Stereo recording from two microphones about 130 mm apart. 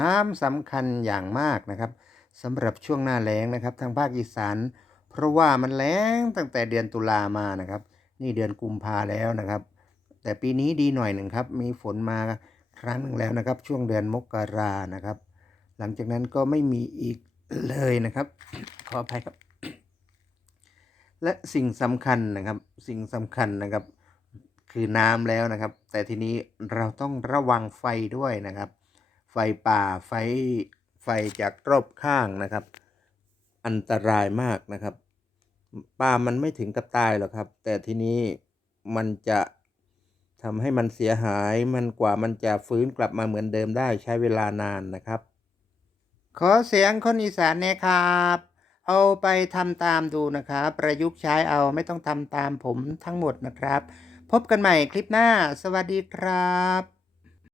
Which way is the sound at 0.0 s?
5° right (ahead or behind).